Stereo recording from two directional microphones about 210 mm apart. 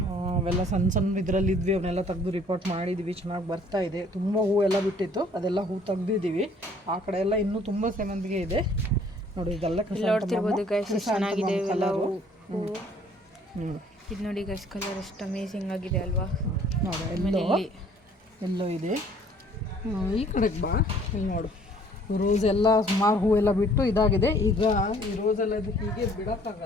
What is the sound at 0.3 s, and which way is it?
Speech, 30° right (ahead or behind).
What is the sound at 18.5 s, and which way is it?
Speech, 30° right (ahead or behind).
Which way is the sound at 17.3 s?
Centre (ahead or behind).